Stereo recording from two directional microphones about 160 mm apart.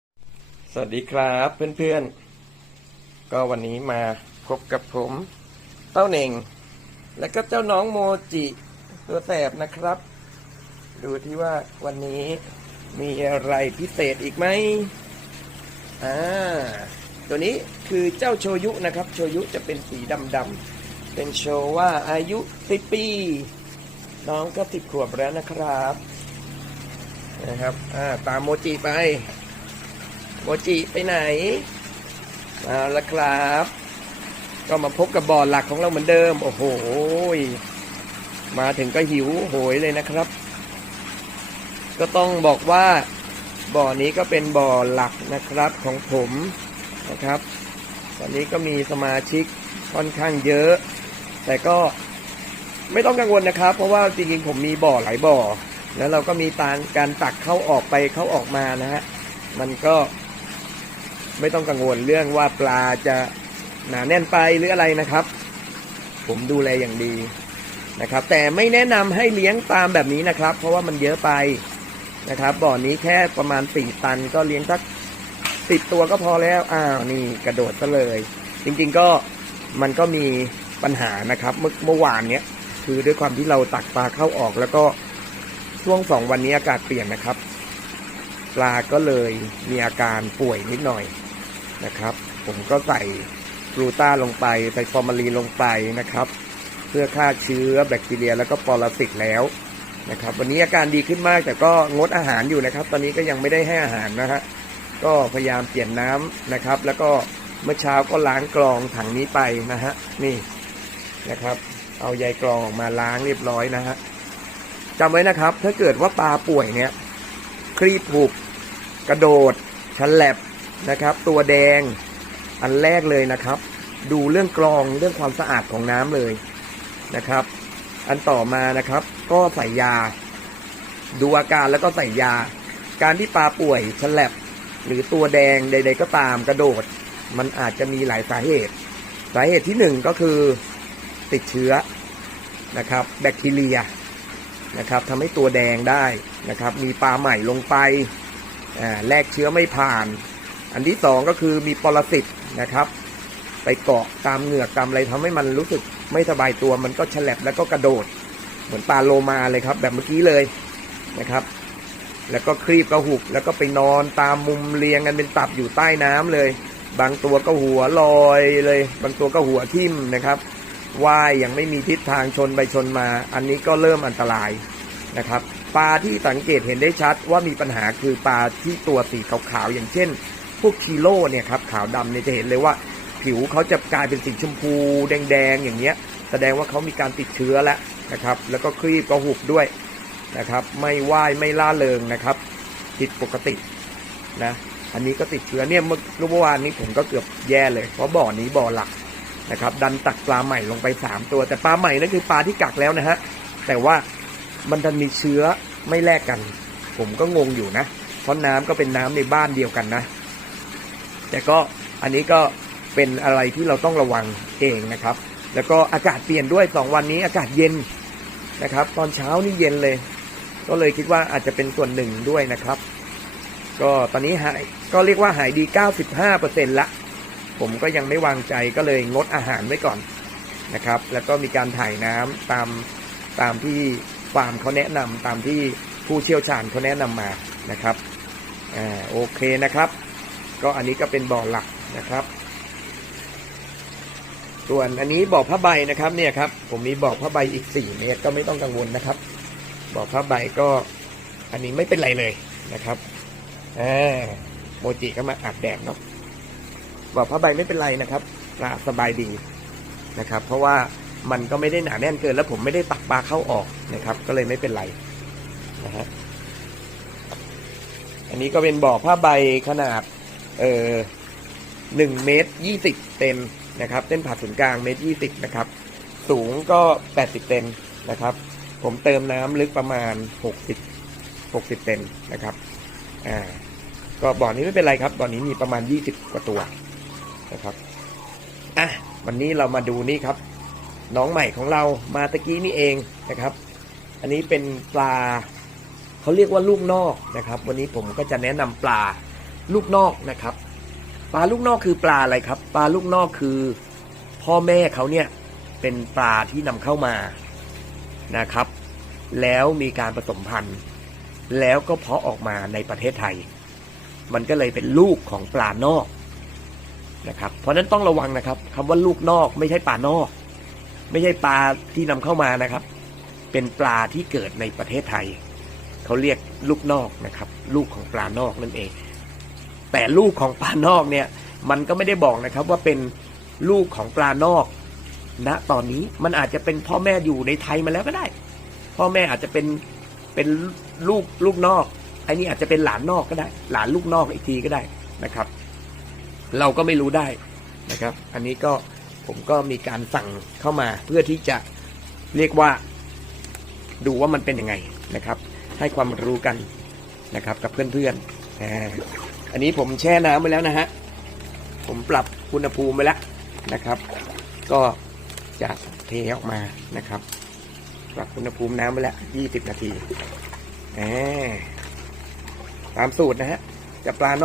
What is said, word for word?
สวัสดีครับเพื่อนๆก็วันนี้มาพบกับผมเต้าเหน่งและก็เจ้าน้องโมจิตัวแสบนะครับดูที่ว่าวันนี้มีอะไรพิเศษอีกไหมอ่าตัวนี้คือเจ้าโชยุนะครับโชยุจะเป็นสีดำๆเป็นโชว์ว่าอายุสิบปีน้องก็สิบขวบแล้วนะครับนะครับอ่าตามโมจิไปโมจิไปไหนเอาละครับก็มาพบกับบ่อหลักของเราเหมือนเดิมโอ้โหมาถึงก็หิวโหยเลยนะครับก็ต้องบอกว่าบ่อนี้ก็เป็นบ่อหลักนะครับของผมนะครับตอนนี้ก็มีสมาชิกค่อนข้างเยอะแต่ก็ไม่ต้องกังวลนะครับเพราะว่าจริงๆผมมีบ่อหลายบ่อแล้วเราก็มีการตักเข้าออกไปเข้าออกมานะฮะมันก็ไม่ต้องกังวลเรื่องว่าปลาจะหนาแน่นไปหรืออะไรนะครับผมดูแลอย่างดีนะครับแต่ไม่แนะนำให้เลี้ยงตามแบบนี้นะครับเพราะว่ามันเยอะไปนะครับบ่อนี้แค่ประมาณสี่ตันก็เลี้ยงสักสิบตัวก็พอแล้วอ้าวนี่กระโดดซะเลยจริงๆก็มันก็มีปัญหานะครับเมื่อเมื่อวานเนี้ยคือด้วยความที่เราตักปลาเข้าออกแล้วก็ช่วงสองวันนี้อากาศเปลี่ยนนะครับปลาก็เลยมีอาการป่วยนิดหน่อยนะครับผมก็ใส่กลูต้าลงไปใส่ฟอร์มาลีนลงไปนะครับเพื่อฆ่าเชื้อแบคทีเรียแล้วก็ปรสิตแล้วนะครับวันนี้อาการดีขึ้นมากแต่ก็งดอาหารอยู่นะครับตอนนี้ก็ยังไม่ได้ให้อาหารนะฮะก็พยายามเปลี่ยนน้ำนะครับแล้วก็เมื่อเช้าก็ล้างกรองถังนี้ไปนะฮะนี่นะครับเอาใยกรองออกมาล้างเรียบร้อยนะฮะจำไว้นะครับถ้าเกิดว่าปลาป่วยเนี่ยครีบผูกกระโดดฉลับนะครับตัวแดงอันแรกเลยนะครับดูเรื่องกรองเรื่องความสะอาดของน้ำเลยนะครับอันต่อมานะครับก็ใส่ยาดูอาการแล้วก็ใส่ยาการที่ปลาป่วยฉลับหรือตัวแดงใดๆก็ตามกระโดดมันอาจจะมีหลายสาเหตุสาเหตุที่หนึ่งก็คือติดเชื้อนะครับแบคทีเรียนะครับทำให้ตัวแดงได้นะครับมีปลาใหม่ลงไปอ่าแลกเชื้อไม่ผ่านอันที่สองก็คือมีปรสิตนะครับไปเกาะตามเหงือกตามอะไรทำให้มันรู้สึกไม่สบายตัวมันก็ฉลับแล้วก็กระโดดเหมือนปลาโลมาเลยครับแบบเมื่อกี้เลยนะครับแล้วก็ครีบก็หุบแล้วก็ไปนอนตามมุมเรียงกันเป็นตับอยู่ใต้น้ำเลยบางตัวก็หัวลอยเลยบางตัวก็หัวทิ่มนะครับว่ายยังไม่มีทิศทางชนไปชนมาอันนี้ก็เริ่มอันตรายนะครับปลาที่สังเกตเห็นได้ชัดว่ามีปัญหาคือปลาที่ตัวสีขาวๆอย่างเช่นพวกชีโร่เนี่ยครับขาวดำเนี่ยจะเห็นเลยว่าผิวเขาจะกลายเป็นสีชมพูแดงๆอย่างเงี้ยแสดงว่าเขามีการติดเชื้อแล้วนะครับแล้วก็ครีบก็หุบด้วย นะครับไม่ว่ายไม่ล่าเริงนะครับผิดปกตินะอันนี้ก็ติดเชื้อเนี่ยเมื่อวานนี้ผมก็เกือบแย่เลยเพราะบ่อนี้บ่อหลักนะครับดันตักปลาใหม่ลงไปสามตัวแต่ปลาใหม่นั่นคือปลาที่กักแล้วนะฮะแต่ว่ามันดันมีเชื้อไม่แลกกันผมก็งงอยู่นะเพราะน้ำก็เป็นน้ำในบ้านเดียวกันนะแต่ก็อันนี้ก็เป็นอะไรที่เราต้องระวังเองนะครับแล้วก็อากาศเปลี่ยนด้วยสองวันนี้อากาศเย็นนะครับตอนเช้านี่เย็นเลยก็เลยคิดว่าอาจจะเป็นส่วนหนึ่งด้วยนะครับก็ตอนนี้หายก็เรียกว่าหายดี เก้าสิบห้าเปอร์เซ็นต์ ละผมก็ยังไม่วางใจก็เลยงดอาหารไว้ก่อนนะครับแล้วก็มีการถ่ายน้ำตามตามที่ฟาร์มเขาแนะนำตามที่ผู้เชี่ยวชาญเขาแนะนำมานะครับอ่าโอเคนะครับก็อันนี้ก็เป็นบ่อหลักนะครับส่วนอันนี้บ่อผ้าใบนะครับเนี่ยครับผมมีบ่อผ้าใบอีกสี่เมตรก็ไม่ต้องกังวลนะครับบ่อผ้าใบก็อันนี้ไม่เป็นไรเลยนะครับอ่าโมจิก็มาอาบแดดเนาะบ่อผ้าใบไม่เป็นไรนะครับสบายดีนะครับเพราะว่ามันก็ไม่ได้หนาแน่นเกินแล้วผมไม่ได้ตักปลาเข้าออกนะครับก็เลยไม่เป็นไรนะฮะอันนี้ก็เป็นบ่อผ้าใบขนาดเอ่อหนึ่งเมตรยี่สิบเซนนะครับเส้นผ่าศูนย์กลางเมตรยี่สิบนะครับสูงก็แปดสิบเซนนะครับผมเติมน้ำลึกประมาณหกสิบ หกสิบเซนนะครับอ่าก็บ่อนี้ไม่เป็นไรครับบ่อนี้มีประมาณยี่สิบกว่าตัวนะครับอ่ะวันนี้เรามาดูนี่ครับน้องใหม่ของเรามาตะกี้นี่เองนะครับอันนี้เป็นปลาเขาเรียกว่าลูกนอกนะครับวันนี้ผมก็จะแนะนำปลาลูกนอกนะครับปลาลูกนอกคือปลาอะไรครับปลาลูกนอกคือพ่อแม่เขาเนี่ยเป็นปลาที่นำเข้ามานะครับแล้วมีการผสมพันธุ์แล้วก็เพาะออกมาในประเทศไทยมันก็เลยเป็นลูกของปลานอกนะครับเพราะนั้นต้องระวังนะครับคำว่าลูกนอกไม่ใช่ปลานอกไม่ใช่ปลาที่นำเข้ามานะครับเป็นปลาที่เกิดในประเทศไทยเขาเรียกลูกนอกนะครับลูกของปลานอกนั่นเองแต่ลูกของปลานอกเนี่ยมันก็ไม่ได้บอกนะครับว่าเป็นลูกของปลานอกณตอนนี้มันอาจจะเป็นพ่อแม่อยู่ในไทยมาแล้วก็ได้พ่อแม่อาจจะเป็นเป็นลูกลูกนอกไอ้นี่อาจจะเป็นหลานนอกก็ได้หลานลูกนอกอีกทีก็ได้นะครับเราก็ไม่รู้ได้นะครับอันนี้ก็ผมก็มีการสั่งเข้ามาเพื่อที่จะเรียกว่าดูว่ามันเป็นยังไงนะครับให้ความรู้กันนะครับกับเพื่อนๆอ่าอันนี้ผมแช่น้ำไปแล้วนะฮะผมปรับอุณหภูมิไปแล้วนะครับก็จะเทออกมานะครับปรับอุณหภูมิน้ำไปแล้วยี่สิบนาทีอ่าตามสูตรนะฮะจะปลา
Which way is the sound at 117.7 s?
15° right (ahead or behind).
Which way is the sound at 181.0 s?
15° right (ahead or behind).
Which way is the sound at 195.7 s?
15° right (ahead or behind).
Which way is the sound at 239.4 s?
10° right (ahead or behind).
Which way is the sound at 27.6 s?
5° right (ahead or behind).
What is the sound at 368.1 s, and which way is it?
Speech, 10° right (ahead or behind).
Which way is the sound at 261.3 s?
5° right (ahead or behind).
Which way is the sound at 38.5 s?
10° right (ahead or behind).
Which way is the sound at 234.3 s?
15° right (ahead or behind).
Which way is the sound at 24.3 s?
5° right (ahead or behind).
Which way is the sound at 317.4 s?
Centre (ahead or behind).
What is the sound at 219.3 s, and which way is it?
Speech, 15° right (ahead or behind).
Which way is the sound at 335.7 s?
15° left (ahead or behind).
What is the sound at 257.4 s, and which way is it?
A man's voice, 20° right (ahead or behind).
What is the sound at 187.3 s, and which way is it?
Speech, 15° right (ahead or behind).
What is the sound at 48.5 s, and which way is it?
Speech, 15° right (ahead or behind).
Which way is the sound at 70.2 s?
10° right (ahead or behind).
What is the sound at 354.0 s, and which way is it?
Speech, 5° left (ahead or behind).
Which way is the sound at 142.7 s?
15° right (ahead or behind).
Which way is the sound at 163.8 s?
15° right (ahead or behind).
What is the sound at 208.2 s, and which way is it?
Speech, 15° right (ahead or behind).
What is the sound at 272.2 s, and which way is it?
A man's voice, 15° right (ahead or behind).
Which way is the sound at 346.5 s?
Centre (ahead or behind).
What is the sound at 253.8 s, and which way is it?
Speech, 5° right (ahead or behind).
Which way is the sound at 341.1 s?
10° left (ahead or behind).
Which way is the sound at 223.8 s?
10° right (ahead or behind).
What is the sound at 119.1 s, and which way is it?
Speech, 20° right (ahead or behind).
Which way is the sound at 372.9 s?
10° right (ahead or behind).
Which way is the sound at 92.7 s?
10° right (ahead or behind).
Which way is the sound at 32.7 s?
5° right (ahead or behind).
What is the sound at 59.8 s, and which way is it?
Speech, 10° right (ahead or behind).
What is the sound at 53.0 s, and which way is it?
Speech, 10° right (ahead or behind).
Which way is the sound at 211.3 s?
15° right (ahead or behind).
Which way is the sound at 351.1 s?
Centre (ahead or behind).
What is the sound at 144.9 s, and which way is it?
Speech, 15° right (ahead or behind).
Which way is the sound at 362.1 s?
10° left (ahead or behind).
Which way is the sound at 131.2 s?
15° right (ahead or behind).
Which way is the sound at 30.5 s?
Centre (ahead or behind).